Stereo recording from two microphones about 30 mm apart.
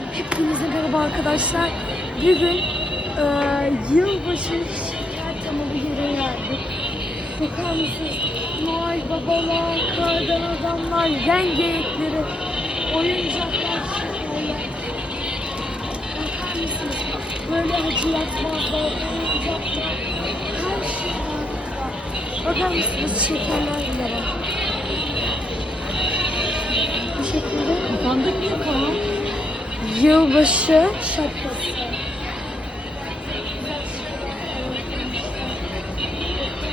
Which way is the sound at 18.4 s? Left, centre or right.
Right.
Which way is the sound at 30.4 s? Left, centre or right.
Right.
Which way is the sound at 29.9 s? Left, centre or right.
Right.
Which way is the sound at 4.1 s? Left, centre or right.
Right.